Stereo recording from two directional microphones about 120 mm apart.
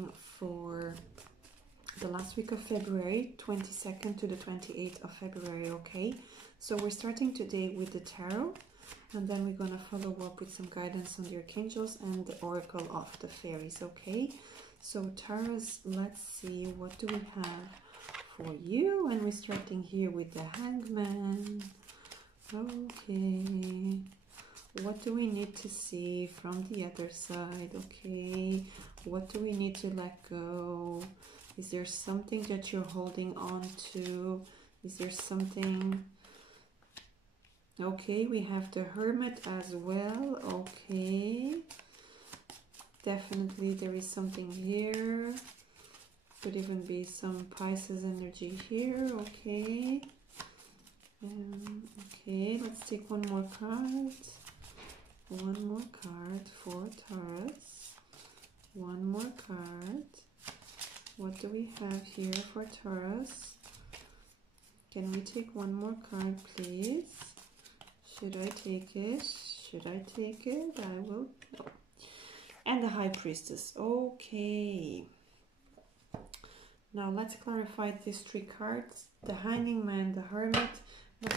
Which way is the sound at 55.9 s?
40° right (ahead or behind).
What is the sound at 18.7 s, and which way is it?
Speech, 40° right (ahead or behind).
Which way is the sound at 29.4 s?
35° right (ahead or behind).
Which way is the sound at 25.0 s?
40° right (ahead or behind).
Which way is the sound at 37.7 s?
45° right (ahead or behind).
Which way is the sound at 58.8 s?
40° right (ahead or behind).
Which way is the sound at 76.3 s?
50° right (ahead or behind).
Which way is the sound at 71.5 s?
45° right (ahead or behind).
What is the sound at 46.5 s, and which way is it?
Speech, 40° right (ahead or behind).